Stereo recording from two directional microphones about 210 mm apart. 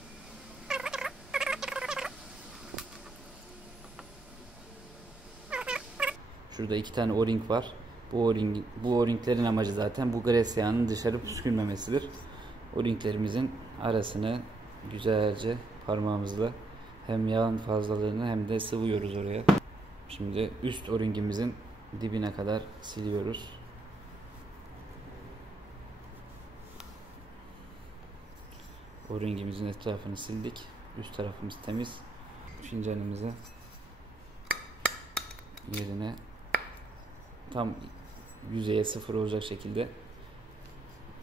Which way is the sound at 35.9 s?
20° right (ahead or behind).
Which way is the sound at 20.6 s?
20° right (ahead or behind).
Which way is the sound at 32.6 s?
35° right (ahead or behind).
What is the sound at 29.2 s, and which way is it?
Speech, 30° right (ahead or behind).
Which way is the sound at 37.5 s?
20° right (ahead or behind).